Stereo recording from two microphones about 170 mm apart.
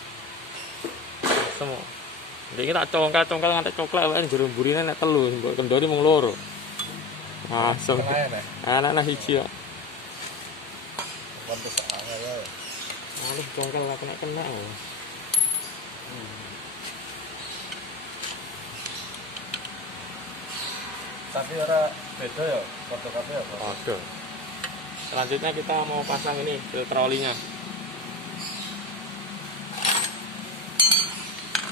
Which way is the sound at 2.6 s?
5° right (ahead or behind).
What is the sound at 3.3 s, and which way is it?
Speech, 10° left (ahead or behind).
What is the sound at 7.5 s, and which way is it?
Speech, 25° left (ahead or behind).